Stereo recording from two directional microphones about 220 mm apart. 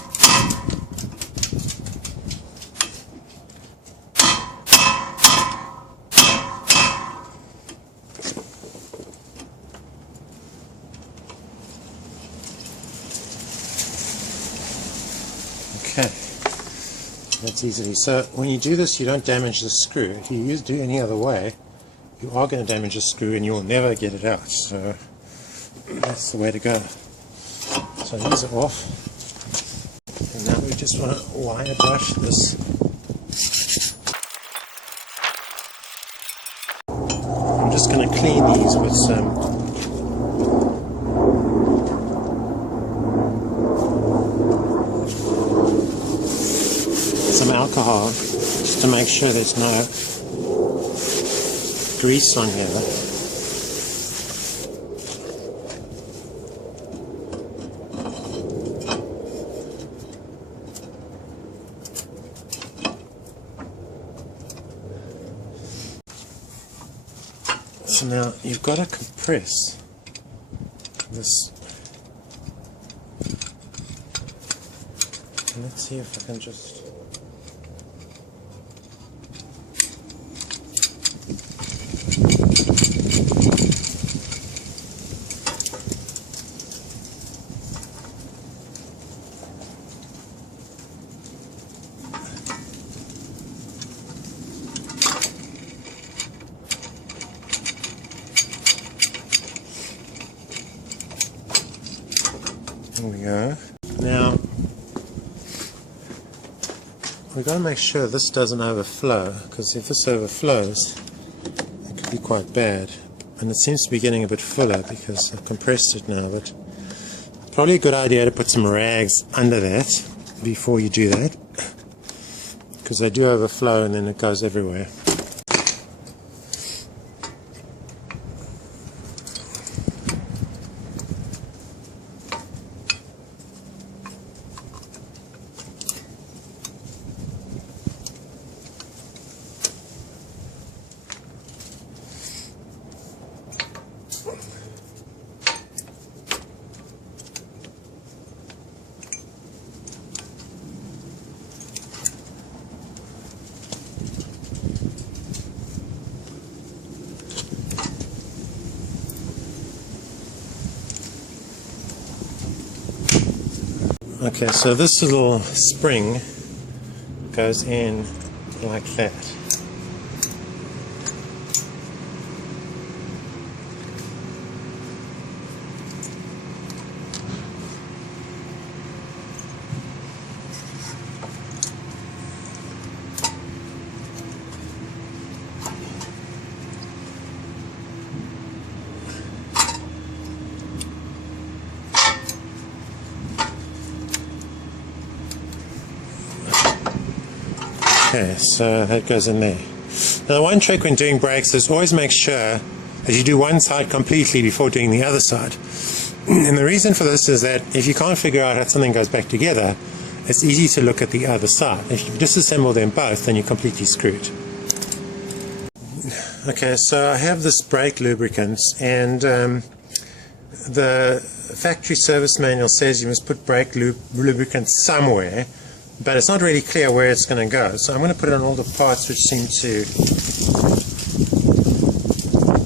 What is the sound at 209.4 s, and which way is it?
Speech, 35° left (ahead or behind).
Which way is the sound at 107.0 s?
25° left (ahead or behind).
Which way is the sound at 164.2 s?
20° left (ahead or behind).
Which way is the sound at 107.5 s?
15° left (ahead or behind).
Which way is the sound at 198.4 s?
30° left (ahead or behind).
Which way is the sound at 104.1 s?
30° left (ahead or behind).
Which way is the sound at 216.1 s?
50° left (ahead or behind).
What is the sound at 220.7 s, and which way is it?
Speech, 50° left (ahead or behind).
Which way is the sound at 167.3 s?
35° left (ahead or behind).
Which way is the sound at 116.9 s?
35° left (ahead or behind).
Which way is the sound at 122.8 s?
30° left (ahead or behind).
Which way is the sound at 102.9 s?
45° left (ahead or behind).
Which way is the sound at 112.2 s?
25° left (ahead or behind).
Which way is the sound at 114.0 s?
35° left (ahead or behind).